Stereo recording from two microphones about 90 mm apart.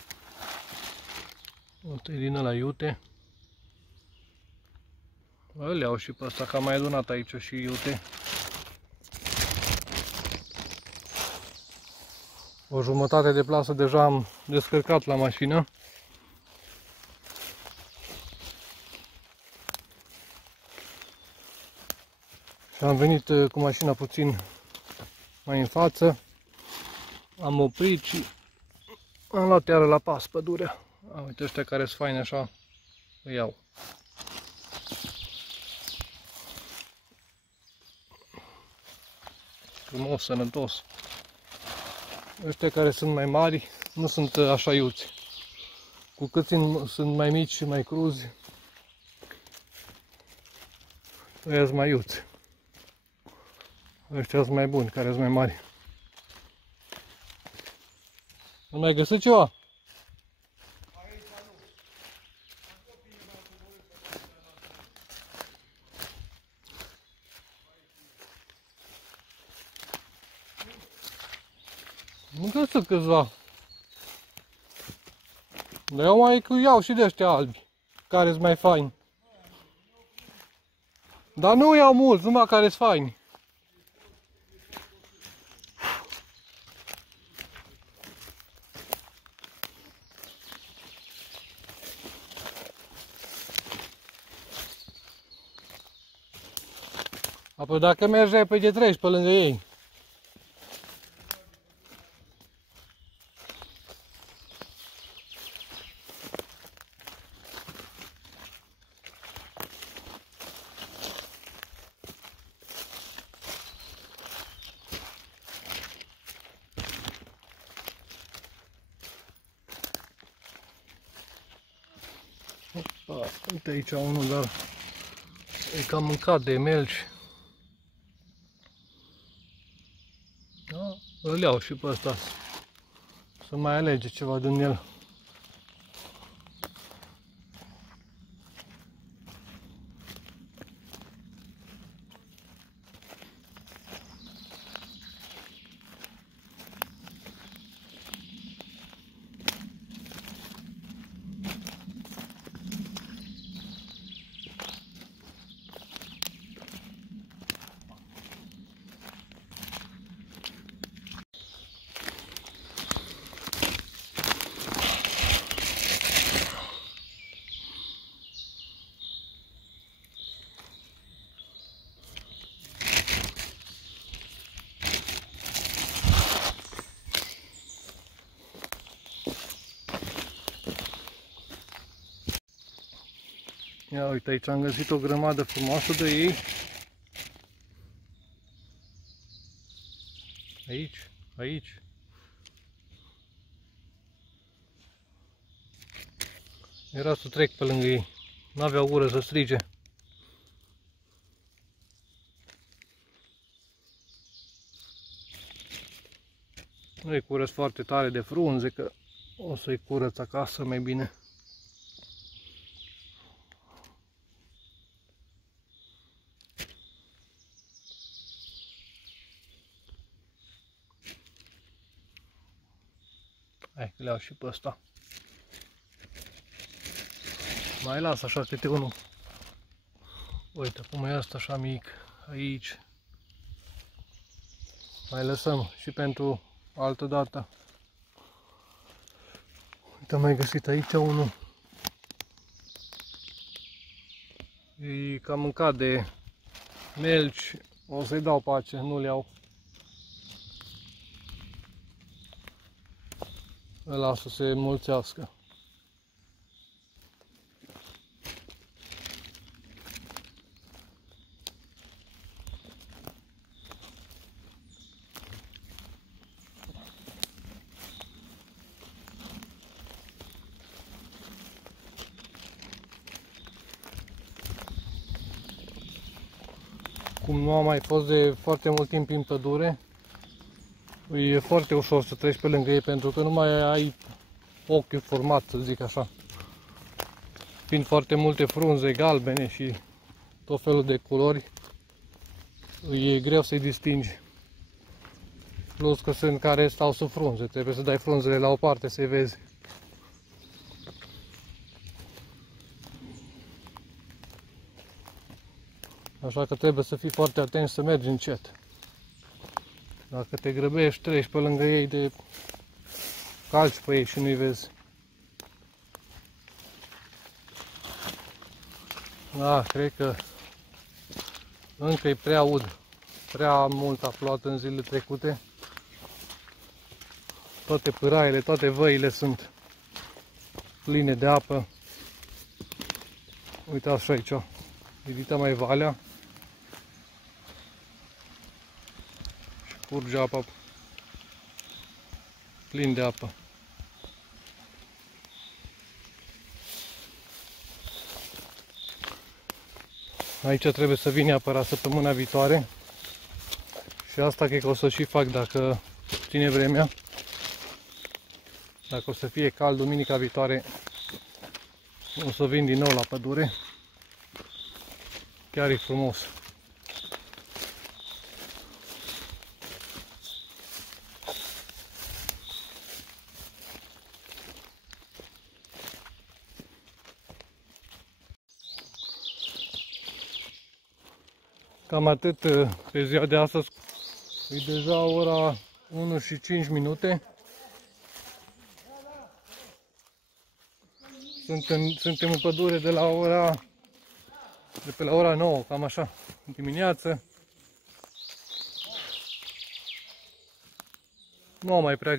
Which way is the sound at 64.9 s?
30° right (ahead or behind).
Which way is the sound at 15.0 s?
10° right (ahead or behind).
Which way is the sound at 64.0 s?
30° right (ahead or behind).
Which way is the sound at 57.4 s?
30° right (ahead or behind).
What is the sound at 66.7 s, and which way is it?
Walk, 60° right (ahead or behind).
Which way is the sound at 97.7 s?
70° right (ahead or behind).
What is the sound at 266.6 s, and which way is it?
Horse, 20° right (ahead or behind).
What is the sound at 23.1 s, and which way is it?
Speech, 40° right (ahead or behind).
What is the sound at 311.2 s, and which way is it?
Speech, 20° right (ahead or behind).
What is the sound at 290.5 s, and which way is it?
Speech, 70° right (ahead or behind).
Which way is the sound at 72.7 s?
90° right.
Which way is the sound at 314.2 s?
25° right (ahead or behind).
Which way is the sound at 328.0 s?
35° right (ahead or behind).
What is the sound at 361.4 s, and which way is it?
Walk, 15° right (ahead or behind).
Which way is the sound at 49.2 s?
20° right (ahead or behind).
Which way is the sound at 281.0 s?
45° right (ahead or behind).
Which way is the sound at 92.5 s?
20° right (ahead or behind).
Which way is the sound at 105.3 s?
25° right (ahead or behind).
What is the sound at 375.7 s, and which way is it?
Walk, 25° right (ahead or behind).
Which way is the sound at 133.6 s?
55° right (ahead or behind).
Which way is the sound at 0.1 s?
30° right (ahead or behind).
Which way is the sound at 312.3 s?
20° right (ahead or behind).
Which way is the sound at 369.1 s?
10° right (ahead or behind).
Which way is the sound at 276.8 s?
20° right (ahead or behind).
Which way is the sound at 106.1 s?
20° right (ahead or behind).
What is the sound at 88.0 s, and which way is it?
Crumpling, 25° right (ahead or behind).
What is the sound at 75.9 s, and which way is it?
Speech, 60° right (ahead or behind).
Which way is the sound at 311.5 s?
35° right (ahead or behind).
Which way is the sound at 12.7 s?
35° right (ahead or behind).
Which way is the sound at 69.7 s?
40° right (ahead or behind).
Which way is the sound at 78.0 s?
55° right (ahead or behind).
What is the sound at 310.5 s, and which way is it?
Speech, 5° right (ahead or behind).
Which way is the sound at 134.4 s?
30° right (ahead or behind).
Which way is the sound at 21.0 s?
25° right (ahead or behind).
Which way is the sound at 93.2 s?
35° right (ahead or behind).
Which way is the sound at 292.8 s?
70° right (ahead or behind).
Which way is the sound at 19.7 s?
20° right (ahead or behind).